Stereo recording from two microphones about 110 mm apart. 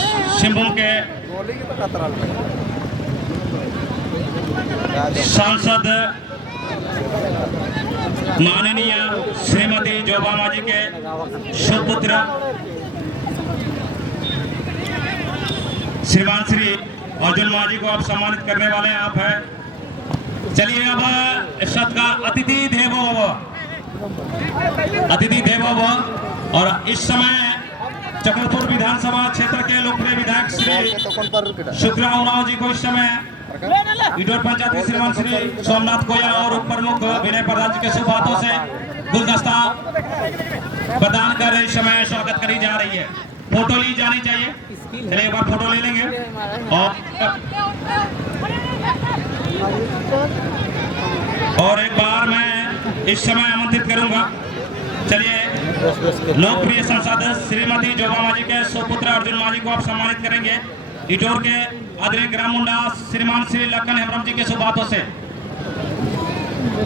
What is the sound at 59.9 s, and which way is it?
Music, 25° right (ahead or behind).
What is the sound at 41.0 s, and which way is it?
A man's voice, 35° left (ahead or behind).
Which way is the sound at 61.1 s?
25° right (ahead or behind).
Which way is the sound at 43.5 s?
35° right (ahead or behind).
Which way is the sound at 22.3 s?
20° left (ahead or behind).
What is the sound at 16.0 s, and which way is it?
A man's voice, 30° right (ahead or behind).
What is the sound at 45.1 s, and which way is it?
A man's voice, 40° right (ahead or behind).